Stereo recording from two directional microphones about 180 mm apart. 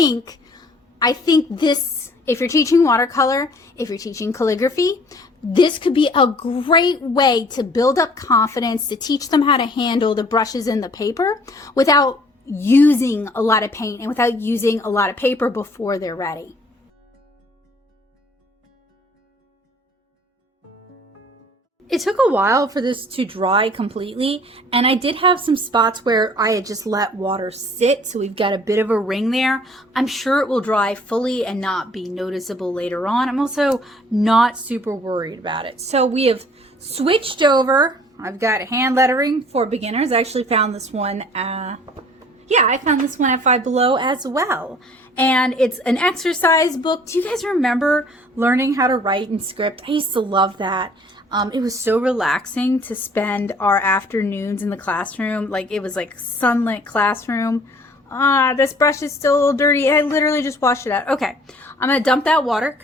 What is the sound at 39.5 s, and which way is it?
A woman's voice, 35° right (ahead or behind).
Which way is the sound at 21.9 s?
Centre (ahead or behind).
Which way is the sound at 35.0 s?
25° right (ahead or behind).